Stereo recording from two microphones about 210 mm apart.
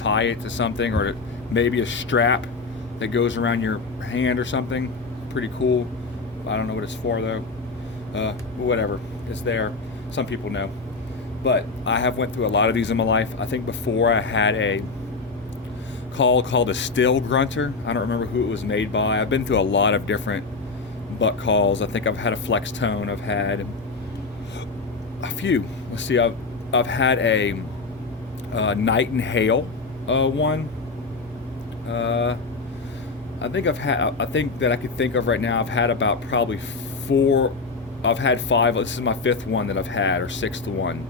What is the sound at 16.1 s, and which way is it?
Speech, 60° left (ahead or behind).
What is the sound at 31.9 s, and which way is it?
Speech, 60° left (ahead or behind).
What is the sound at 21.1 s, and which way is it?
Speech, 60° left (ahead or behind).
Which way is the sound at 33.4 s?
60° left (ahead or behind).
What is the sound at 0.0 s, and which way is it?
Speech, 60° left (ahead or behind).